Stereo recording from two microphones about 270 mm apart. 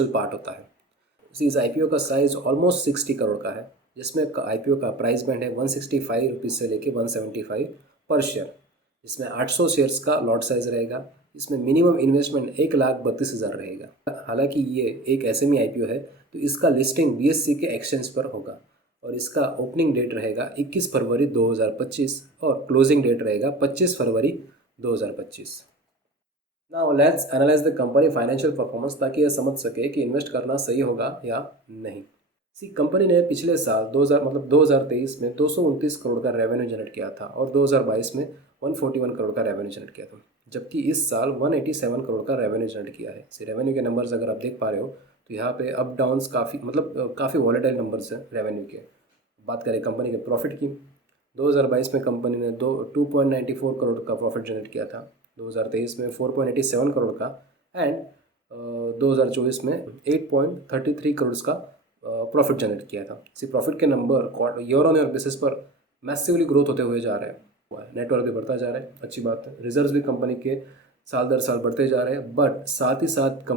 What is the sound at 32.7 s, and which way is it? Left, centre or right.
Speech, right.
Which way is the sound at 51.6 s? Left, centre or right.
Right.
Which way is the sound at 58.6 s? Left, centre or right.
Right.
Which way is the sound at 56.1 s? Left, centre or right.
Right.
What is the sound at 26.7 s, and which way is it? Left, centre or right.
Speech, right.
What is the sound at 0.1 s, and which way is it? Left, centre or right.
Speech, right.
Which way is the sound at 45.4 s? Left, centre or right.
Right.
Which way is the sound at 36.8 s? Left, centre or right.
Right.